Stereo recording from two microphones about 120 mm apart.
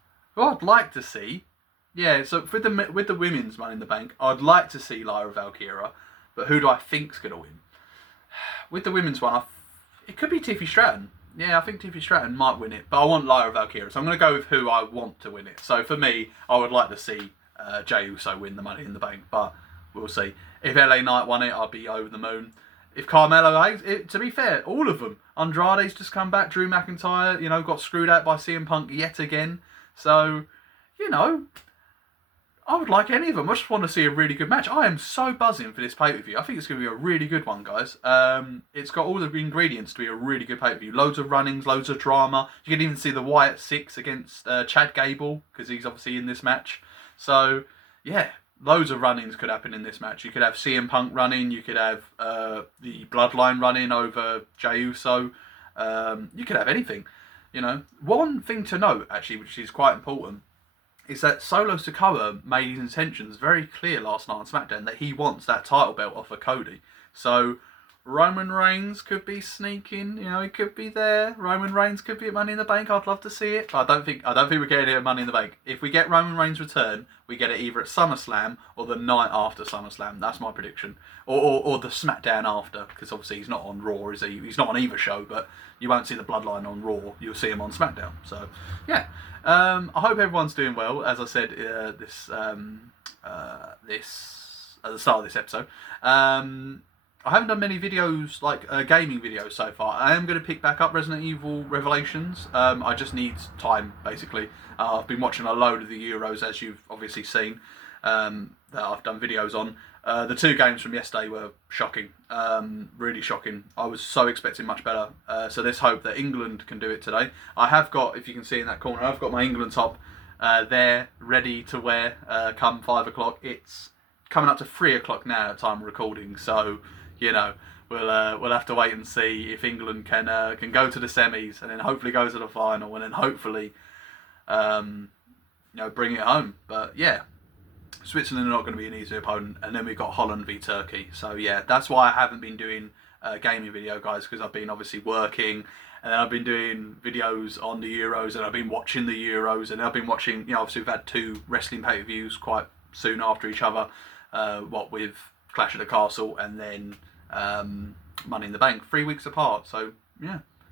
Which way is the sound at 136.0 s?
40° left (ahead or behind).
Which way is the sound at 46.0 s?
45° left (ahead or behind).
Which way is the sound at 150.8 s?
40° left (ahead or behind).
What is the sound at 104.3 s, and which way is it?
Speech, 45° left (ahead or behind).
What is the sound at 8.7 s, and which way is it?
Speech, 40° left (ahead or behind).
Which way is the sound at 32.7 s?
45° left (ahead or behind).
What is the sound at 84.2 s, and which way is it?
Speech, 45° left (ahead or behind).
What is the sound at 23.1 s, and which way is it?
Speech, 45° left (ahead or behind).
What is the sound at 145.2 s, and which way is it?
Speech, 35° left (ahead or behind).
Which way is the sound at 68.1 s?
45° left (ahead or behind).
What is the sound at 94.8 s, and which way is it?
Speech, 35° left (ahead or behind).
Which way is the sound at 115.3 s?
45° left (ahead or behind).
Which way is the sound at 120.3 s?
50° left (ahead or behind).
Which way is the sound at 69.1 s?
50° left (ahead or behind).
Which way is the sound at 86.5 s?
10° left (ahead or behind).